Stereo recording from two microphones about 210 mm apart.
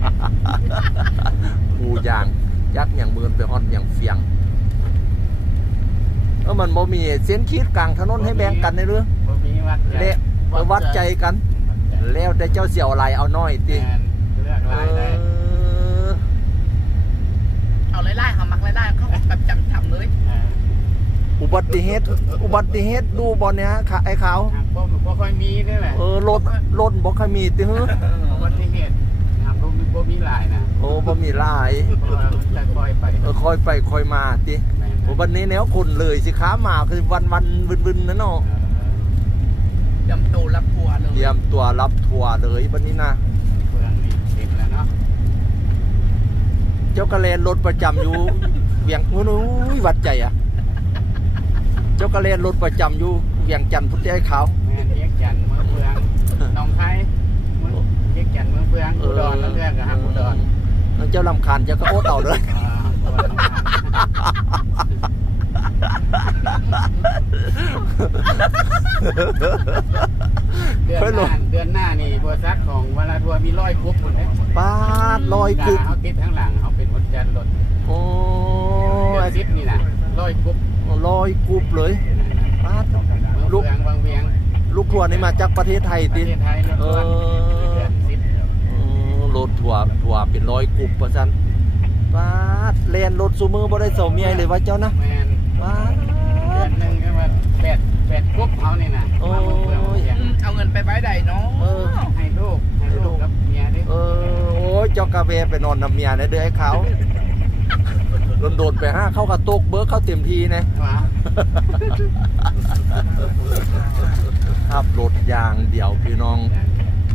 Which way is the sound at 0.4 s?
15° right (ahead or behind).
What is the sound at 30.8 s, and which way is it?
Speech, 15° right (ahead or behind).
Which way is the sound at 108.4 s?
20° right (ahead or behind).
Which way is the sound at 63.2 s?
10° right (ahead or behind).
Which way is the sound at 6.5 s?
15° right (ahead or behind).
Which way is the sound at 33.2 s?
15° right (ahead or behind).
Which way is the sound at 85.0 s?
20° right (ahead or behind).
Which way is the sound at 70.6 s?
20° right (ahead or behind).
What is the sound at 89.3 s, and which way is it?
Speech, 25° right (ahead or behind).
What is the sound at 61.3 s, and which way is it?
Speech, 20° right (ahead or behind).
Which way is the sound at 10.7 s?
15° right (ahead or behind).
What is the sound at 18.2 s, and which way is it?
Speech, 5° right (ahead or behind).